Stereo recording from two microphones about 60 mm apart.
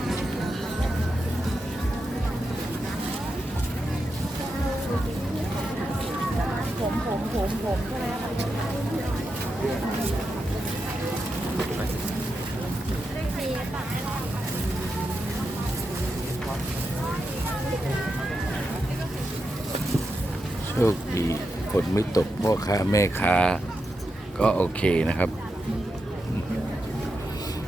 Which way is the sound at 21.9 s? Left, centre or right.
Left.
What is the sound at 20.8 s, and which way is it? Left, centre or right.
Speech, left.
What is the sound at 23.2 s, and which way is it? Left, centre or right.
Speech, centre.